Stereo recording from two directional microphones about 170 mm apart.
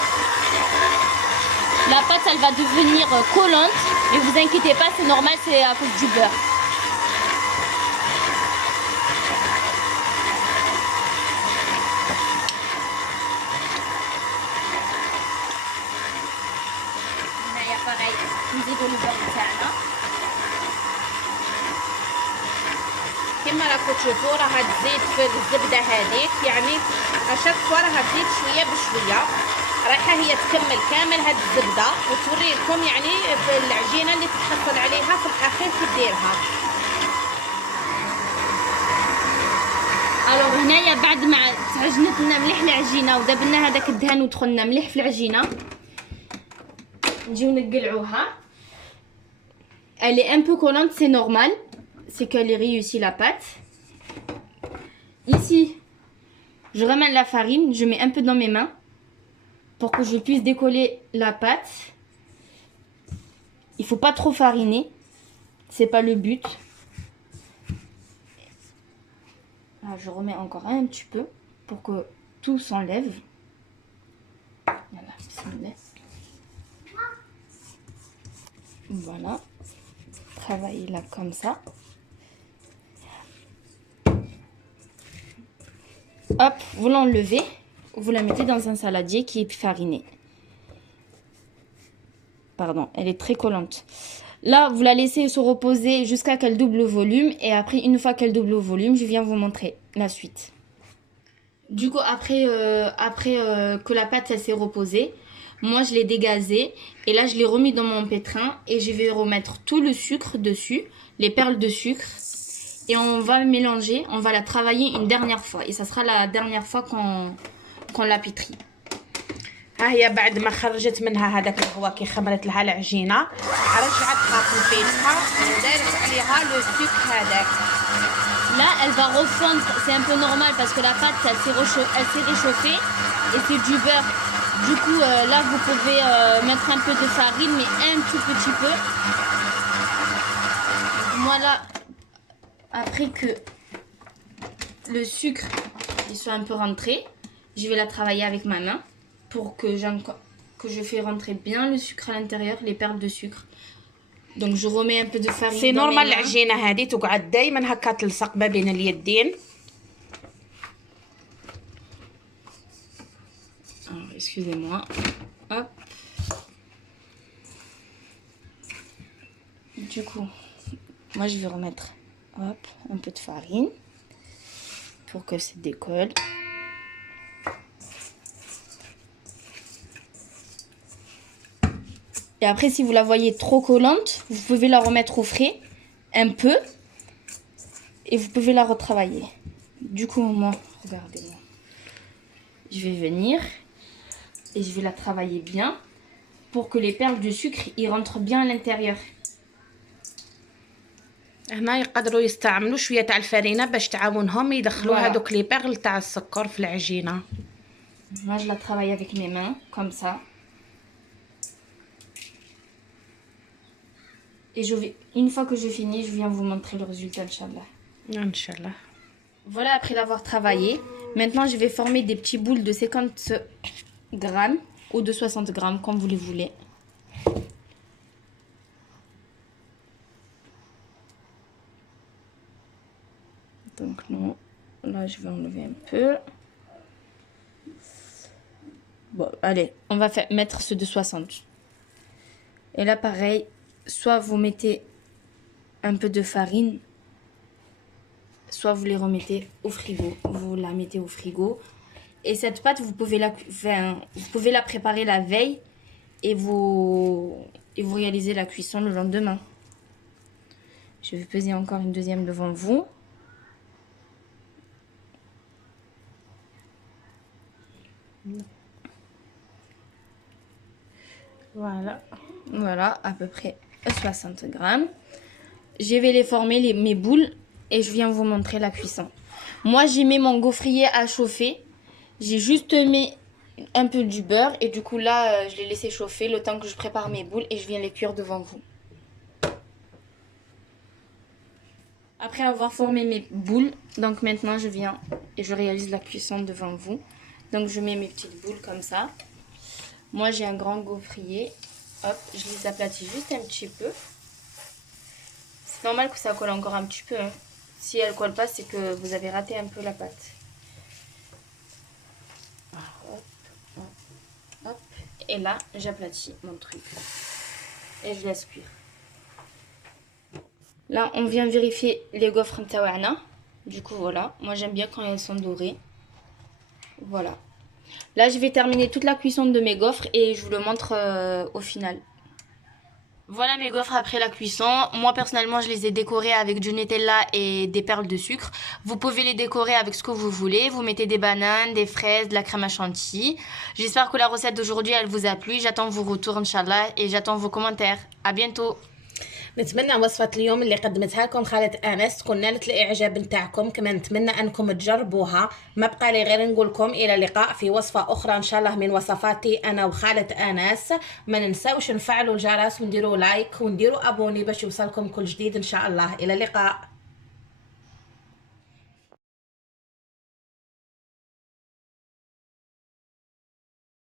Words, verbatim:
La pâte, elle va devenir collante. Et vous inquiétez pas, c'est normal, c'est à cause du beurre. هنايا pareil, نزيدو البيض تاعنا كما راكم تشوفوا راها تزيد في الزبده هذيك، يعني اشاك فوا راها تزيد شويه بشويه، رايحه هي تكمل كامل هاد الزبده وتوري لكم يعني في العجينه اللي تحصل عليها في الاخير كي ديرها. الوغ هنايا بعد ما تعجنت لنا مليح العجينه ودابلنا هذاك الدهان ودخلنا مليح في العجينه، نجيو نقلعوها. Elle est un peu collante, c'est normal, c'est qu'elle est réussie la pâte. Ici, je ramène la farine, je mets un peu dans mes mains pour que je puisse décoller la pâte. Il faut pas trop fariner, c'est pas le but. Là, je remets encore un petit peu pour que tout s'enlève. Voilà, bismillah. Voilà, travaillez là comme ça. Hop, vous l'enlevez, vous la mettez dans un saladier qui est fariné. Pardon, elle est très collante. Là, vous la laissez se reposer jusqu'à qu'elle double le volume. Et après, une fois qu'elle double le volume, je viens vous montrer la suite. Du coup, après, euh, après euh, que la pâte s'est reposée, moi je l'ai dégazée. Et là, je l'ai remis dans mon pétrin. Et je vais remettre tout le sucre dessus, les perles de sucre. Et on va mélanger, on va la travailler une dernière fois. Et ça sera la dernière fois qu'on qu'on la pétrit. ها هي بعد ما خرجت منها هذاك الهواء كي خمرت لها العجينه، رجعتها في البيتها ودارت عليها لو سوك هذاك. Là, elle va refondre, c'est un peu normal parce que la pâte elle s'est réchauffée et c'est du beurre. Du coup, euh, là vous pouvez euh, mettre un peu de farine, mais un tout petit peu. Voilà, après que le sucre il soit un peu rentré, je vais la travailler avec ma main. Pour que, que je fais rentrer bien le sucre à l'intérieur, les perles de sucre. Donc je remets un peu de farine. C'est normal العجينة هذه تقعد دايما هكا تلصق ما بين اليدين. Alors excusez-moi. Hop. Du coup, moi je vais remettre hop un peu de farine pour que ça décolle. Et après, si vous la voyez trop collante, vous pouvez la remettre au frais un peu et vous pouvez la retravailler. Du coup, moi, regardez-moi. Je vais venir et je vais la travailler bien pour que les perles de sucre y rentrent bien à l'intérieur. هنا يقدروا يستعملوا شويه تاع الفرينه باش تعاونهم يدخلوا هذوك لي بيغل تاع السكر في العجينه. Moi je la travaille avec mes mains comme ça. Et je vais, une fois que je finis, je viens vous montrer le résultat, Inch'Allah. Inch'Allah. Voilà, après l'avoir travaillé, maintenant je vais former des petits boules de cinquante grammes ou de soixante grammes, comme vous les voulez. Donc non, là je vais enlever un peu. Bon, allez, on va faire, mettre ceux de soixante. Et là pareil, soit vous mettez un peu de farine, soit vous les remettez au frigo. Vous la mettez au frigo. Et cette pâte, vous pouvez la, enfin, vous pouvez la préparer la veille et vous, et vous réalisez la cuisson le lendemain. Je vais peser encore une deuxième devant vous. Voilà. Voilà, à peu près soixante grammes. Je vais les former, les, mes boules, et je viens vous montrer la cuisson. Moi, j'ai mis mon gaufrier à chauffer. J'ai juste mis un peu du beurre, et du coup, là, je l'ai laissé chauffer le temps que je prépare mes boules, et je viens les cuire devant vous. Après avoir formé mes boules, donc maintenant, je viens et je réalise la cuisson devant vous. Donc, je mets mes petites boules comme ça. Moi, j'ai un grand gaufrier. Hop, je les aplatis juste un petit peu. C'est normal que ça colle encore un petit peu. Hein. Si elle colle pas, c'est que vous avez raté un peu la pâte. Hop, hop, hop. Et là, j'aplatis mon truc. Et je laisse cuire. Là, on vient vérifier les gaufres mtaouana. Du coup, voilà. Moi, j'aime bien quand elles sont dorées. Voilà. Là, je vais terminer toute la cuisson de mes gaufres et je vous le montre euh, au final. Voilà mes gaufres après la cuisson. Moi, personnellement, je les ai décorées avec du Nutella et des perles de sucre. Vous pouvez les décorer avec ce que vous voulez. Vous mettez des bananes, des fraises, de la crème à chantilly. J'espère que la recette d'aujourd'hui, elle vous a plu. J'attends vos retours, Inch'Allah, et j'attends vos commentaires. À bientôt. نتمنى وصفة اليوم اللي قدمتها لكم خالة أنس تكون نالت الإعجاب نتاعكم. كمان نتمنى أنكم تجربوها. ما بقى لي غير نقولكم إلى اللقاء في وصفة أخرى إن شاء الله من وصفاتي أنا وخالة أنس. ما ننساوش نفعلوا الجرس ونديروا لايك ونديروا أبوني باش يوصلكم كل جديد إن شاء الله. إلى اللقاء.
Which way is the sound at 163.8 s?
40° right (ahead or behind).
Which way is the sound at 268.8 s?
65° left (ahead or behind).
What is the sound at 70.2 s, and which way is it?
Speech, 35° right (ahead or behind).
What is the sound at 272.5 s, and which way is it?
Speech, 70° left (ahead or behind).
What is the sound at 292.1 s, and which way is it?
A woman's voice, 50° right (ahead or behind).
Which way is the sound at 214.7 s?
35° right (ahead or behind).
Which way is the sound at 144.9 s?
65° right (ahead or behind).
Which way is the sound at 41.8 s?
50° right (ahead or behind).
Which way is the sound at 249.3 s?
35° left (ahead or behind).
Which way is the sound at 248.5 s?
65° left (ahead or behind).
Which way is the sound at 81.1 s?
45° right (ahead or behind).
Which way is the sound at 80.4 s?
50° right (ahead or behind).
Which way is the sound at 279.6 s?
45° left (ahead or behind).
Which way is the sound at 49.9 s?
55° right (ahead or behind).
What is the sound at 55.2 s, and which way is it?
A woman's voice, 50° right (ahead or behind).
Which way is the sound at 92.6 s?
40° right (ahead or behind).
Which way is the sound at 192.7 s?
55° right (ahead or behind).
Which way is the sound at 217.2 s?
35° right (ahead or behind).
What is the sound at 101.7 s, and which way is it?
A woman's voice, 45° right (ahead or behind).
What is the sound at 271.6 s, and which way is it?
Speech, 10° right (ahead or behind).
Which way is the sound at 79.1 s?
40° right (ahead or behind).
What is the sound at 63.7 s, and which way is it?
Speech, 45° right (ahead or behind).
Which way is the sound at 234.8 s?
70° left (ahead or behind).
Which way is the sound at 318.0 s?
25° right (ahead or behind).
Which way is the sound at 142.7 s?
70° right (ahead or behind).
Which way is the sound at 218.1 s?
Centre (ahead or behind).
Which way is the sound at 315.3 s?
40° right (ahead or behind).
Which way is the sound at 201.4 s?
5° left (ahead or behind).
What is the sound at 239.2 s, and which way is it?
Speech, 80° left.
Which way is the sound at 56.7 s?
45° right (ahead or behind).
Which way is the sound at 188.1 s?
45° right (ahead or behind).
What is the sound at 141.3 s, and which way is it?
Speech, 50° right (ahead or behind).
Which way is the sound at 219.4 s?
45° left (ahead or behind).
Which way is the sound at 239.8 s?
45° left (ahead or behind).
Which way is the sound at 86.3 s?
40° right (ahead or behind).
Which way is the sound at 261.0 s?
70° left (ahead or behind).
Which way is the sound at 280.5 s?
55° left (ahead or behind).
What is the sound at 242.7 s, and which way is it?
Speech, 70° left (ahead or behind).